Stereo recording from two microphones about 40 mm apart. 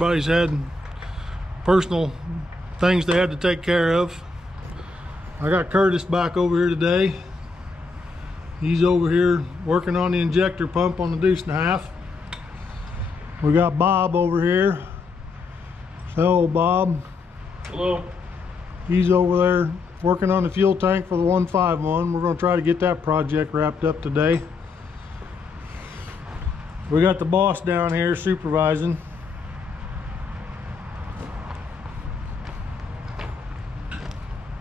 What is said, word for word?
Everybody's had personal things they had to take care of. I got Curtis back over here today. He's over here working on the injector pump on the deuce and a half. We got Bob over here. Hello, Bob. Hello. He's over there working on the fuel tank for the one five one. We're going to try to get that project wrapped up today. We got the boss down here supervising.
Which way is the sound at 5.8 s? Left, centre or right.
Right.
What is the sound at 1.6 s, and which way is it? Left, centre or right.
A man's voice, centre.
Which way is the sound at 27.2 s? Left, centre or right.
Right.